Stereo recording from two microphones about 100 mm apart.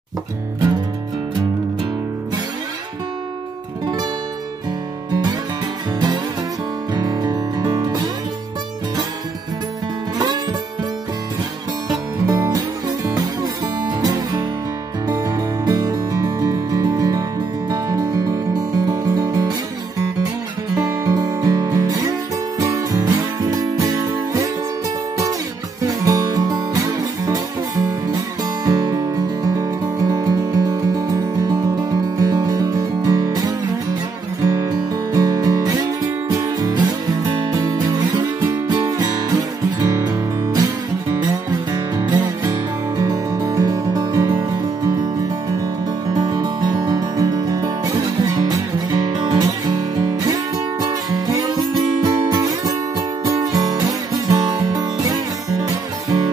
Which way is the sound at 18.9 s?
45° right (ahead or behind).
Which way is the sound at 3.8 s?
45° right (ahead or behind).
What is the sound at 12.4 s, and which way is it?
Music, 35° right (ahead or behind).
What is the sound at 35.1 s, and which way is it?
Music, 35° right (ahead or behind).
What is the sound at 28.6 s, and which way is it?
Music, 40° right (ahead or behind).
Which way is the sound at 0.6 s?
40° right (ahead or behind).